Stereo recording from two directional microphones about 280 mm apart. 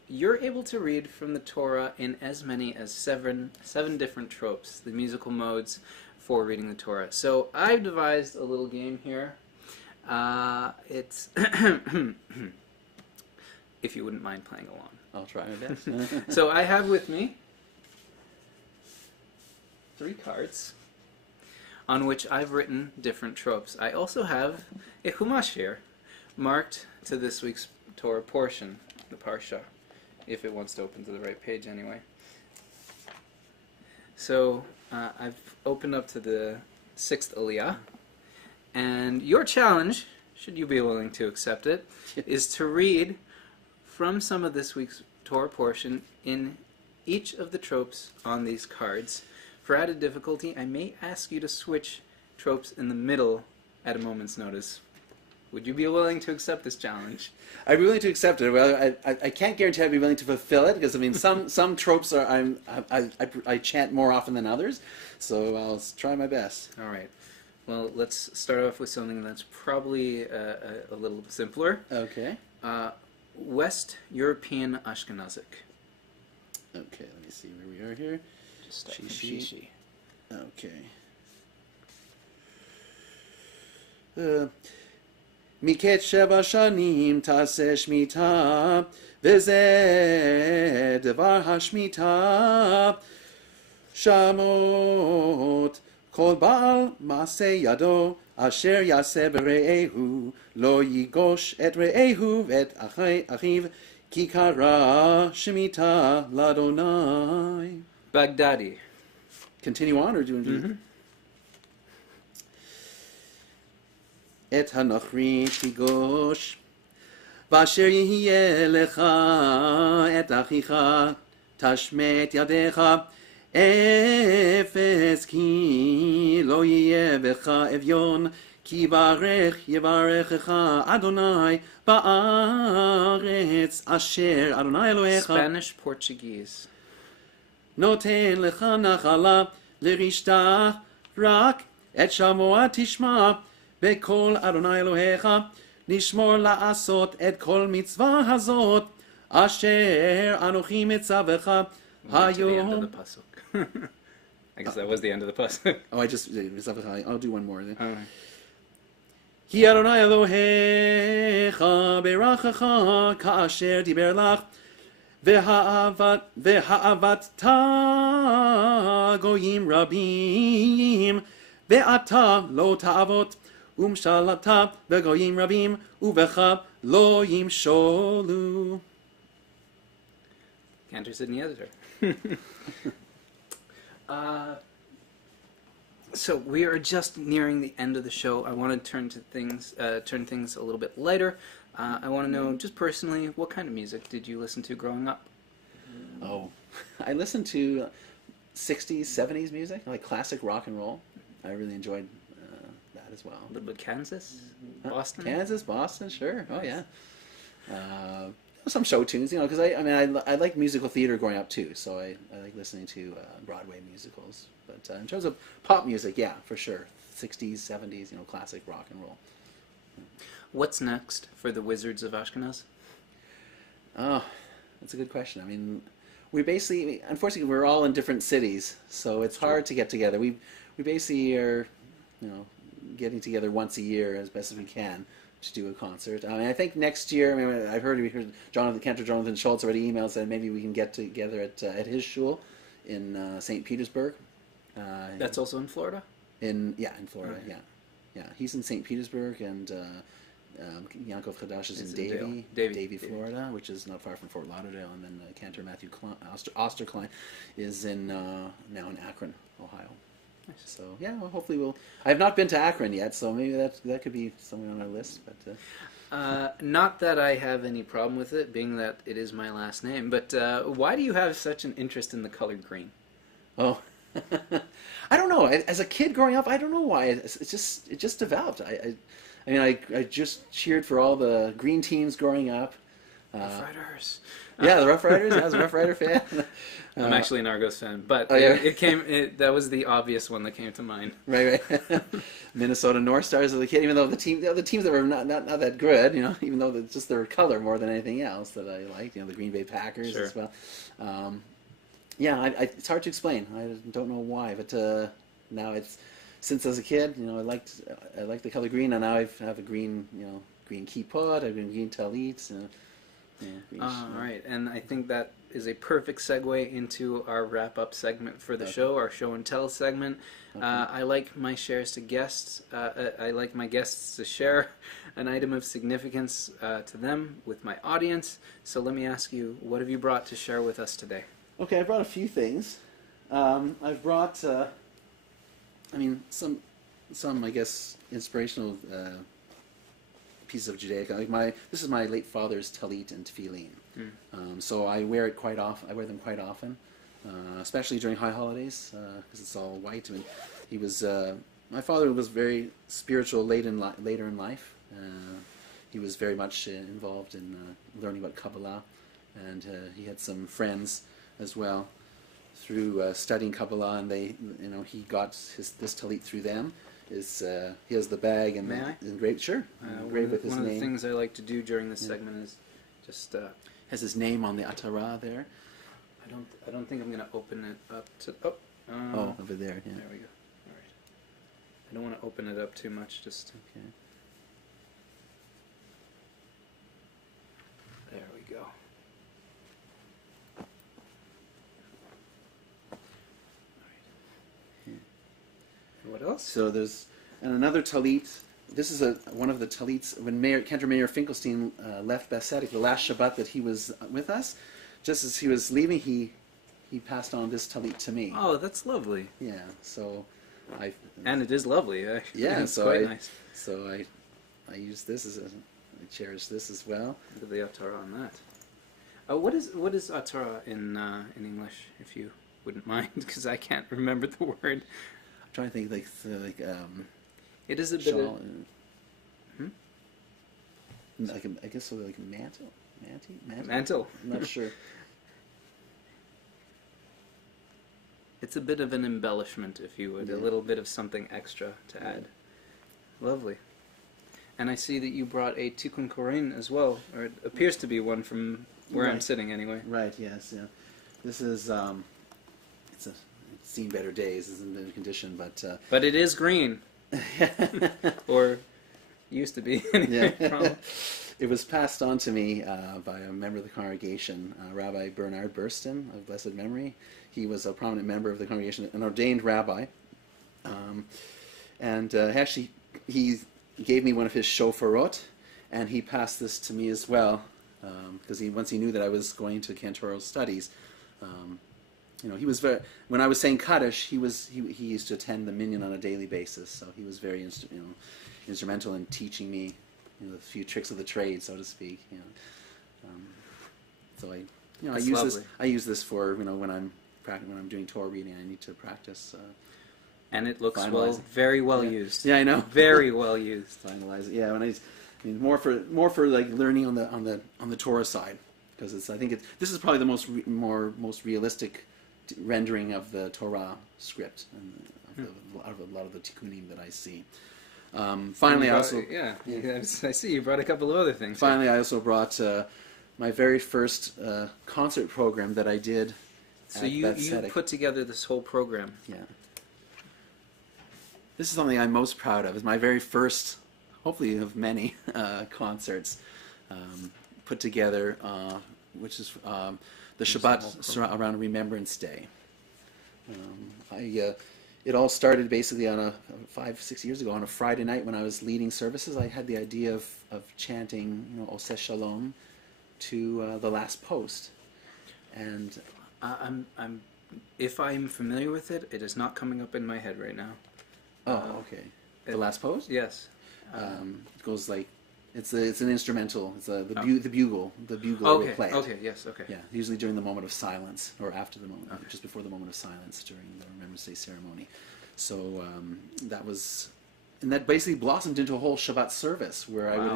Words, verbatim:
You're able to read from the Torah in as many as seven, seven different tropes, the musical modes for reading the Torah. So I've devised a little game here. Uh, it's, if you wouldn't mind playing along. I'll try my best. So I have with me three cards on which I've written different tropes. I also have a Chumash here, marked to this week's Torah portion, the Parsha, if it wants to open to the right page anyway. So uh, I've opened up to the sixth Aliyah, and your challenge, should you be willing to accept it, is to read from some of this week's Torah portion in each of the tropes on these cards. For added difficulty, I may ask you to switch tropes in the middle at a moment's notice. Would you be willing to accept this challenge? I'd be willing to accept it. Well, I, I, I can't guarantee I'd be willing to fulfill it, because I mean, some some tropes are I'm I, I, I chant more often than others, so I'll try my best. All right. Well, let's start off with something that's probably uh, a, a little simpler. Okay. Uh, West European Ashkenazic. Okay. Let me see where we are here. Just start from Shishi. Okay. Uh, Miket sheva shanim taseh shmita, v'zeh devar hashmita, shamot kol ba'al maseh yado, asher yaseh b're'ehu, lo yigosh et re'ehu v'et achiv, ki kara shmita ladonai. Baghdadi. Continue on, or do you... Mm-hmm. Et hanochri tigosh, v'asher yihye lecha, et achicha, tashmet yadecha, efes ki lo yihye becha evyon, ki varech yevarechecha Adonai, ba'aretz asher Adonai Elohecha. Spanish, Portuguese. Noten lecha nachala, l'rishta, rak, et shamoa tishma, בכל אדוני אלוהיך, נשמור לעשות את כל מצווה הזאת, אשר אנוכי מצווך היום. I guess that was the end of the pasuk. Oh, I just, I'll do one more then. All right. Ki Adonai Elohecha berachacha ka'asher diber lach v'ha'avat v'ha'avat goyim rabim ve'ata lo ta'avot umshalata v'goyim rabim uvecha lo yimsholu. Cantor Sydney editor. uh, so we are just nearing the end of the show. I want to turn to things, uh, turn things a little bit lighter. Uh, I want to know, just personally, what kind of music did you listen to growing up? Oh, I listened to sixties, seventies music, like classic rock and roll. I really enjoyed uh, that as well. A little bit Kansas, uh, Boston, Kansas, Boston, sure. Oh yeah. Uh, Some show tunes, you know, because I, I mean, I, I like musical theater growing up too, so I, I like listening to uh, Broadway musicals. But uh, in terms of pop music, yeah, for sure, sixties, seventies, you know, classic rock and roll. What's next for the Wizards of Ashkenaz? Oh, that's a good question. I mean, we basically, unfortunately, we're all in different cities, so it's hard to get together. We we basically are, you know, getting together once a year as best as we can to do a concert. I mean, I think next year, I mean, I've heard we heard Jonathan Cantor, Jonathan Schultz already emailed saying maybe we can get together at uh, at his shul in uh, Saint Petersburg. Uh, That's also in Florida. In yeah, in Florida, right. yeah, yeah. He's in Saint Petersburg, and uh, um, Yankov Chadash is it's in Davie, Davie, Davie, Florida, which is not far from Fort Lauderdale, and then uh, Cantor Matthew Klein, Oster, Osterklein is in uh, now in Akron, Ohio. So yeah, well, hopefully we'll. I have not been to Akron yet, so maybe that that could be somewhere on our list. But uh, uh, not that I have any problem with it, being that it is my last name. But uh, why do you have such an interest in the color green? Oh, I don't know. As a kid growing up, I don't know why. It, it just it just developed. I, I, I mean, I I just cheered for all the green teams growing up. Uh, Rough Riders. Yeah, the Rough Riders. I was a Rough Rider fan. I'm uh, actually an Argos fan, but oh, yeah. it, it came. It, that was the obvious one that came to mind. Right, right. Minnesota North Stars as a kid, even though the team, the teams that were not, not not that good, you know, even though it's just their color more than anything else that I liked. You know, the Green Bay Packers sure. as well. Um, Yeah, I, I, it's hard to explain. I don't know why, but uh, now it's since as a kid, you know, I liked I liked the color green, and now I have a green, you know, green keypad, I have green talit. Uh, yeah, green All right, and I think that is a perfect segue into our wrap-up segment for the okay. show, our show and tell segment. Okay. Uh, I like my shares to guests. Uh, I like my guests to share an item of significance uh, to them with my audience. So let me ask you, what have you brought to share with us today? Okay, I brought a few things. Um, I've brought. Uh, I mean, some, some I guess, inspirational uh, pieces of Judaica. Like my, this is my late father's talit and tefillin. Mm. Um, so I wear it quite often. I wear them quite often, uh, especially during high holidays, because uh, it's all white. I mean, he was. Uh, my father was very spiritual late in li later in life. Uh, he was very much uh, involved in uh, learning about Kabbalah, and uh, he had some friends as well through uh, studying Kabbalah, and they, you know, he got his this talit through them. Is uh, he has the bag and May the, I? engraved, sure, uh, engraved with his name. One of the things I like to do during this yeah. segment is just uh, has his name on the atara there. I don't, I don't think I'm gonna open it up to. Oh, uh, oh, over there. Yeah. There we go. All right. I don't want to open it up too much. Just okay. There we go. What else? So there's and another talit. This is a one of the talits when Mayor Cantor Mayor Finkelstein uh, left Beth Tzedec the last Shabbat that he was with us. Just as he was leaving, he he passed on this talit to me. Oh, that's lovely. Yeah. So I and it is lovely. Actually. Yeah. It's so quite I nice. so I I use this as a I cherish this as well. Look at the atara on that. Uh, what is what is atara in uh, in English, if you wouldn't mind, because I can't remember the word. Trying to think like like um. It is a bit. Of, hmm? Like a, I guess so like mantle, mantle, mantle. Mantle. I'm not sure. It's a bit of an embellishment, if you would, yeah. a little bit of something extra to yeah. add. Lovely. And I see that you brought a Tikkun Koren as well, or it appears to be one from where right. I'm sitting anyway. Right. Yes. Yeah. This is um. It's a. Seen better days, isn't in condition, but uh, but it is green, or used to be. Anyway, yeah. It was passed on to me uh, by a member of the congregation, uh, Rabbi Bernard Burston of blessed memory. He was a prominent member of the congregation, an ordained rabbi, um, and uh, actually he gave me one of his shofarot, and he passed this to me as well because um, he once he knew that I was going to cantorial studies. Um, You know, he was very. When I was saying Kaddish, he was he he used to attend the minyan on a daily basis. So he was very instru you know, instrumental in teaching me, you know, a few tricks of the trade, so to speak. You know, um, so I you know That's I use lovely. this I use this for you know when I'm when I'm doing Torah reading, I need to practice. Uh, and it looks well, very well yeah. used. Yeah, I know. Very well used. Finalize it. Yeah, when I, I mean more for more for like learning on the on the on the Torah side, because it's I think it this is probably the most re more most realistic rendering of the Torah script and of, the, yeah. of a lot of the tikkunim that I see. Um, finally, brought, I also yeah, yeah, I see you brought a couple of other things. Finally, here. I also brought uh, my very first uh, concert program that I did. So at you Beth you Tzedec. put together this whole program. Yeah. This is something I'm most proud of. It's my very first, hopefully of many uh, concerts um, put together, uh, which is. Um, The Shabbat around Remembrance Day. Um, I, uh, it all started basically on a five, six years ago on a Friday night when I was leading services. I had the idea of, of chanting, you know, Oseh Shalom to uh, the last post. And uh, I'm, I'm, if I'm familiar with it, it is not coming up in my head right now. Oh, uh, okay. The it, last post? Yes. Um, it goes like. It's a, it's an instrumental. It's a, the, bu oh. the bugle. The bugle okay. will play it. Okay. Yes. Okay. Yeah. Usually during the moment of silence, or after the moment, okay. just before the moment of silence during the Remembrance Day ceremony. So um, that was, and that basically blossomed into a whole Shabbat service where wow. I would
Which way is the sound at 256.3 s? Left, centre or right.
Right.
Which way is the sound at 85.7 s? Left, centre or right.
Right.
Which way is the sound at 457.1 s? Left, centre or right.
Right.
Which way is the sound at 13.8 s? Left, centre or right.
Left.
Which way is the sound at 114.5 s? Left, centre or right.
Right.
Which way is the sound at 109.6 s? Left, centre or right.
Right.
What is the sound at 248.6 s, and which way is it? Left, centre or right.
Speech, right.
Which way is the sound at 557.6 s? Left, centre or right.
Left.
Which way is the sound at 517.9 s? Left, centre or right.
Right.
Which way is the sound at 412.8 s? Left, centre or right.
Right.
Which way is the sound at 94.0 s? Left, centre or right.
Right.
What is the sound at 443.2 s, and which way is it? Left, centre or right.
Speech, left.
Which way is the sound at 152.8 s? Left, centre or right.
Left.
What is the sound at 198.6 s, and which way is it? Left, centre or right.
Speech, right.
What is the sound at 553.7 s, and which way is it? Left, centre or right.
Speech, right.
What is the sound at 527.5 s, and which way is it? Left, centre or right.
Speech, left.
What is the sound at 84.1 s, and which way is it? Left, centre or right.
Speech, right.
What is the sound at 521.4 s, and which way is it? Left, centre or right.
Speech, right.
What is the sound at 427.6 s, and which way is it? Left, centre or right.
Speech, left.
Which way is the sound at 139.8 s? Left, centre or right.
Right.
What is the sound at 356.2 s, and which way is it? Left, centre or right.
Speech, right.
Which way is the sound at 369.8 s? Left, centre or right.
Left.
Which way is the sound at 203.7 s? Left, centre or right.
Left.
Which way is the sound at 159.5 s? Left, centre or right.
Right.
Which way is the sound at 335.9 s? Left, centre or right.
Right.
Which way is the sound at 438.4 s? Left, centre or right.
Left.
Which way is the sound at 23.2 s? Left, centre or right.
Left.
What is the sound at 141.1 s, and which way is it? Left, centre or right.
Speech, right.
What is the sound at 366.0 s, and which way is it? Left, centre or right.
Speech, right.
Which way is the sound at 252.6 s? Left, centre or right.
Left.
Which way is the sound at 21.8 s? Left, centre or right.
Left.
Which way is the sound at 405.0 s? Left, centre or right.
Right.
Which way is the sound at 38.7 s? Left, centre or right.
Left.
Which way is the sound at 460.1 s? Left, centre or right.
Right.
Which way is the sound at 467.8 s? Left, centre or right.
Right.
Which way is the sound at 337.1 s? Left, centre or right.
Right.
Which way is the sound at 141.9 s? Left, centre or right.
Right.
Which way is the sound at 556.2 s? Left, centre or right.
Left.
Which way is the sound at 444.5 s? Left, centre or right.
Left.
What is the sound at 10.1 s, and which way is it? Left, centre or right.
Speech, left.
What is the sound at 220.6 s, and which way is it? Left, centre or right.
Speech, left.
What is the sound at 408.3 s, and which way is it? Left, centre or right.
Speech, left.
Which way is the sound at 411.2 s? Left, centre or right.
Left.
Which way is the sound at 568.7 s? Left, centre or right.
Left.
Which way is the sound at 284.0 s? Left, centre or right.
Left.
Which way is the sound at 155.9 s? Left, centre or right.
Right.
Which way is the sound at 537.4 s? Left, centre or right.
Right.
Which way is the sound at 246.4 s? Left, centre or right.
Right.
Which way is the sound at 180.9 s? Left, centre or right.
Left.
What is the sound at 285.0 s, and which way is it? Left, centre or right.
Speech, right.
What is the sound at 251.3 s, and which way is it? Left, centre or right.
Speech, right.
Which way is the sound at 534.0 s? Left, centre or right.
Right.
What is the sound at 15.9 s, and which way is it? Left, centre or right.
Speech, left.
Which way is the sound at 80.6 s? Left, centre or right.
Right.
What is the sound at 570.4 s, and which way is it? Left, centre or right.
Speech, right.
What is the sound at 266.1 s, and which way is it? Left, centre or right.
Speech, left.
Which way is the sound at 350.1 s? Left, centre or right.
Right.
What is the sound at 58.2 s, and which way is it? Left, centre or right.
Speech, right.